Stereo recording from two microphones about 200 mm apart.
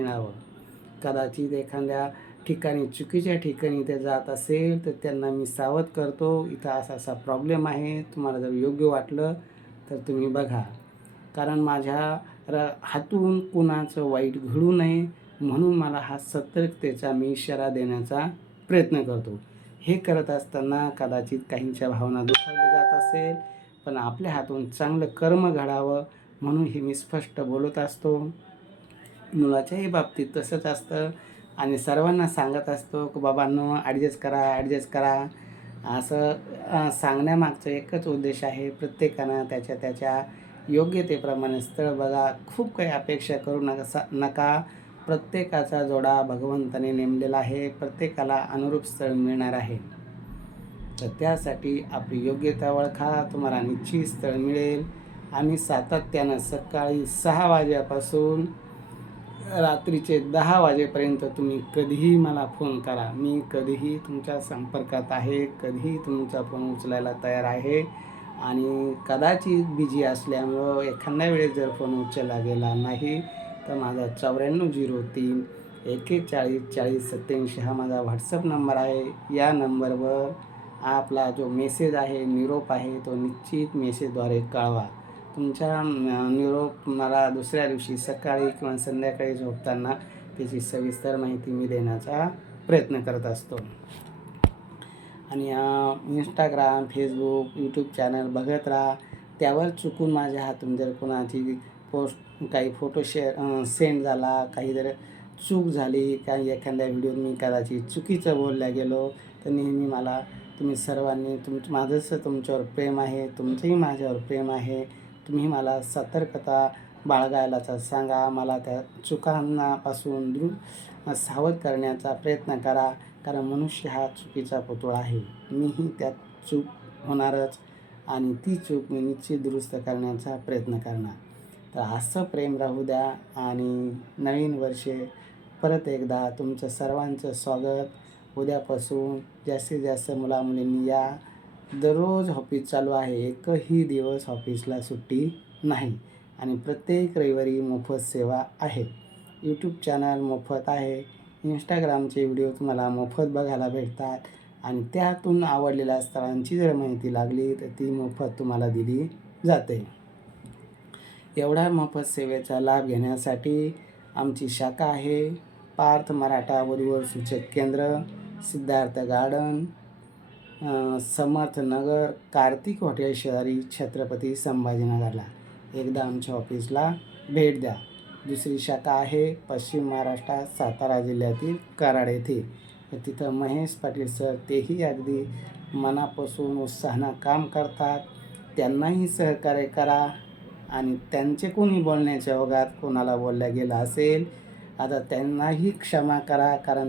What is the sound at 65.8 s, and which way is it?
Speech, 10° left (ahead or behind).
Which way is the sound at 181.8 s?
20° left (ahead or behind).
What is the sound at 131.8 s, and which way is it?
Speech, 15° left (ahead or behind).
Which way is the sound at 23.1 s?
10° left (ahead or behind).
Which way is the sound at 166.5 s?
40° left (ahead or behind).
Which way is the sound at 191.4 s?
20° left (ahead or behind).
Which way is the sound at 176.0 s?
20° left (ahead or behind).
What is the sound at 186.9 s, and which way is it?
Speech, 20° left (ahead or behind).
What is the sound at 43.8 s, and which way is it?
Speech, 15° left (ahead or behind).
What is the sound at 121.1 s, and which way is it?
Speech, 15° left (ahead or behind).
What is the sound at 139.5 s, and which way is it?
Speech, 15° left (ahead or behind).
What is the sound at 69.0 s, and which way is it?
Speech, 15° left (ahead or behind).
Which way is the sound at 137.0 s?
15° left (ahead or behind).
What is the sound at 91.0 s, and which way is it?
Speech, 15° left (ahead or behind).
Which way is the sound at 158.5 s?
15° left (ahead or behind).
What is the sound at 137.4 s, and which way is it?
Speech, 40° left (ahead or behind).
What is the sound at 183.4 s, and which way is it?
Speech, 15° left (ahead or behind).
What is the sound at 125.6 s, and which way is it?
Speech, 15° left (ahead or behind).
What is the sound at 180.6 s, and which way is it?
A woman's voice, 40° left (ahead or behind).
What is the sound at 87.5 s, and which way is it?
Speech, 15° left (ahead or behind).